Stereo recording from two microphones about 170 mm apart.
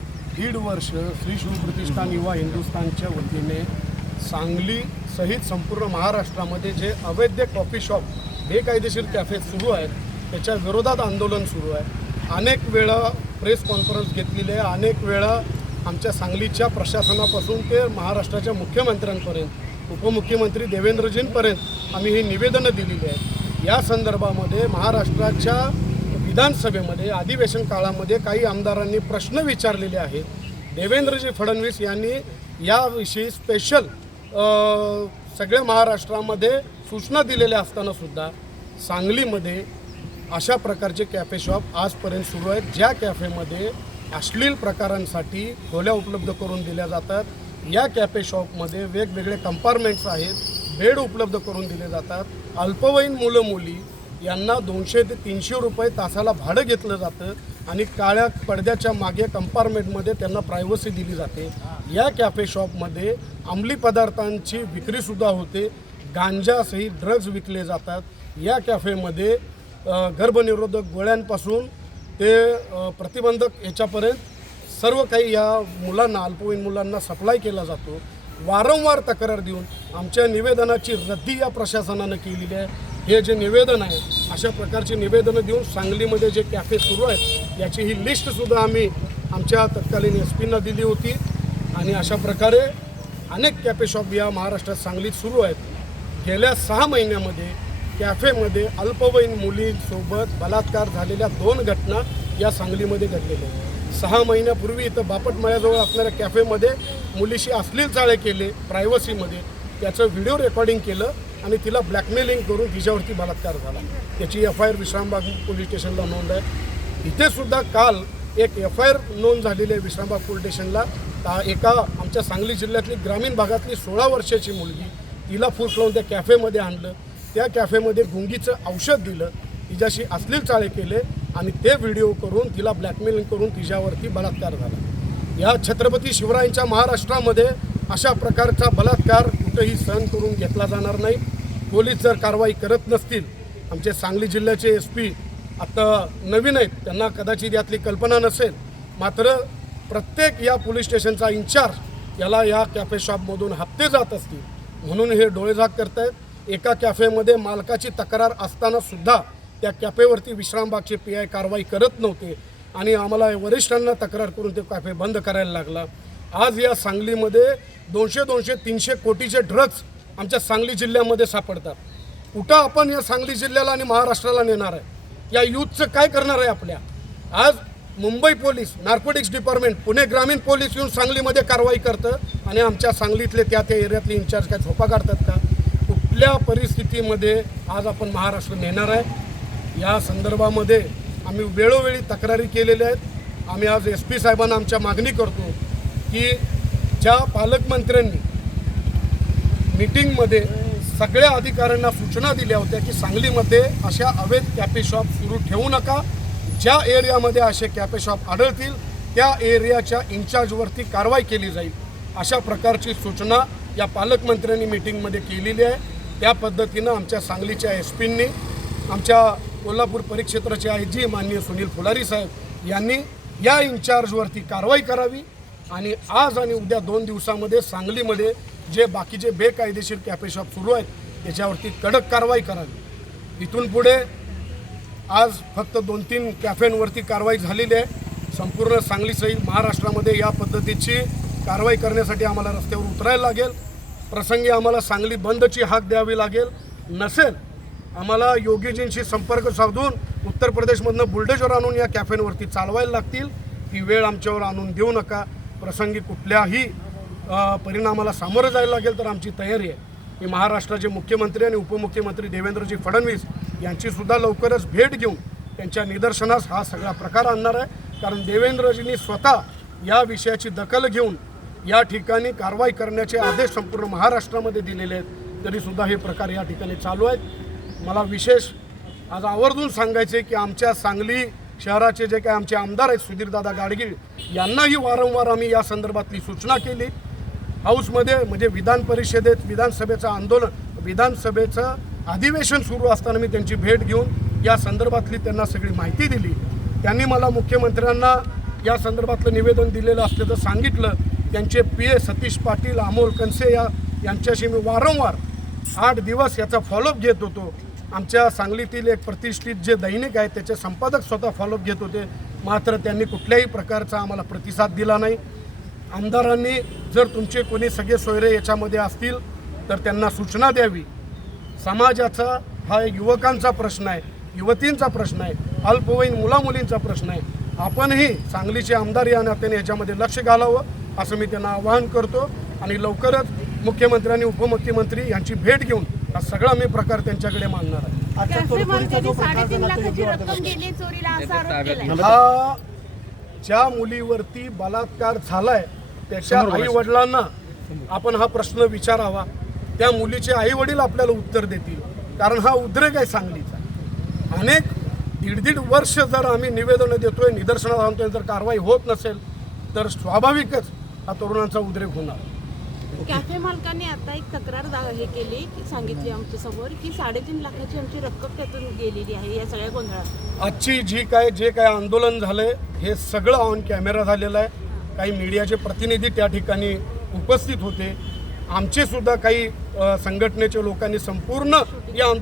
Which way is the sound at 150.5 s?
30° right (ahead or behind).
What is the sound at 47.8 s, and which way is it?
Speech, centre (ahead or behind).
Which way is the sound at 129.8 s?
Centre (ahead or behind).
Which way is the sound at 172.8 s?
25° right (ahead or behind).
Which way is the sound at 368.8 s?
35° right (ahead or behind).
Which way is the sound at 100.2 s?
Centre (ahead or behind).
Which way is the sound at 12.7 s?
Centre (ahead or behind).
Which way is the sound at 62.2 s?
Centre (ahead or behind).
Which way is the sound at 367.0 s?
35° right (ahead or behind).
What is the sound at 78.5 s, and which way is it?
Speech, centre (ahead or behind).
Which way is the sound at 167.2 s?
Centre (ahead or behind).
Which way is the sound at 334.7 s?
Centre (ahead or behind).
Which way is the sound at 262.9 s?
Centre (ahead or behind).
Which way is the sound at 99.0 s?
30° right (ahead or behind).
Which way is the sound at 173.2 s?
Centre (ahead or behind).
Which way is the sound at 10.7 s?
5° left (ahead or behind).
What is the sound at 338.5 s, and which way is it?
Speech, 35° right (ahead or behind).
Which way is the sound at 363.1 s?
40° right (ahead or behind).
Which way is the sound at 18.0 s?
Centre (ahead or behind).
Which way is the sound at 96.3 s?
Centre (ahead or behind).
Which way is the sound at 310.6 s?
Centre (ahead or behind).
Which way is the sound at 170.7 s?
Centre (ahead or behind).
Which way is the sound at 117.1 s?
Centre (ahead or behind).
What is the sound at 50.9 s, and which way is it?
Speech, centre (ahead or behind).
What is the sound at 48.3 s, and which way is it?
Speech, 10° right (ahead or behind).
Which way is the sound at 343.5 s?
5° left (ahead or behind).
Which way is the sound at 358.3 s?
5° left (ahead or behind).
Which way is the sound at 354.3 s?
Centre (ahead or behind).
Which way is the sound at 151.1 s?
Centre (ahead or behind).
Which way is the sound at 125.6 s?
Centre (ahead or behind).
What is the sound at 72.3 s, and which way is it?
Speech, centre (ahead or behind).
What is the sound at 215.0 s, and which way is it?
A man's voice, centre (ahead or behind).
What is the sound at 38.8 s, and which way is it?
Speech, centre (ahead or behind).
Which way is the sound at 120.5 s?
Centre (ahead or behind).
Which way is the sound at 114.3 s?
Centre (ahead or behind).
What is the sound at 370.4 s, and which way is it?
Speech, centre (ahead or behind).